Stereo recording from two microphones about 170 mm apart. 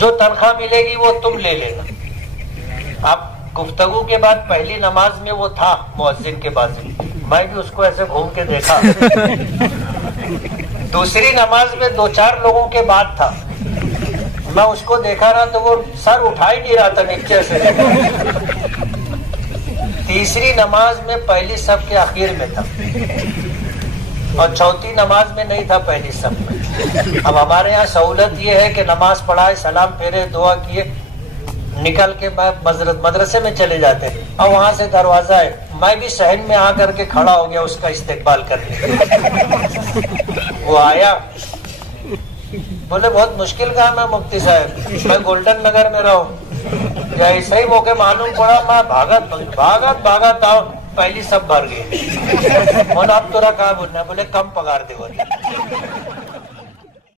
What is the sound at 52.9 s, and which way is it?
A man's voice, 40° left (ahead or behind).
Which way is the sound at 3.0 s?
40° left (ahead or behind).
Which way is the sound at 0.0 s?
40° left (ahead or behind).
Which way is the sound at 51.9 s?
50° right (ahead or behind).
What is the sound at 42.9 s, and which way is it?
A man's voice, 40° left (ahead or behind).